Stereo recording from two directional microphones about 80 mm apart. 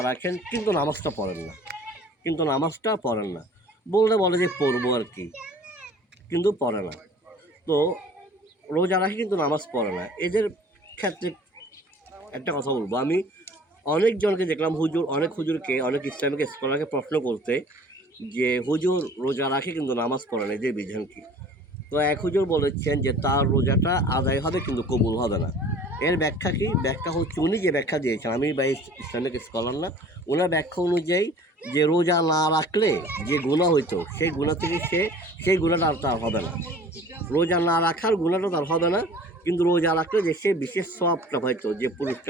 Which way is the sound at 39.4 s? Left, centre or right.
Left.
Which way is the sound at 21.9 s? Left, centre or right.
Left.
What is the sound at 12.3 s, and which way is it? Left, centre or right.
Speech, left.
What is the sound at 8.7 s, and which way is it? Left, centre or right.
Speech, left.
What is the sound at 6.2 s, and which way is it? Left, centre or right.
Speech, left.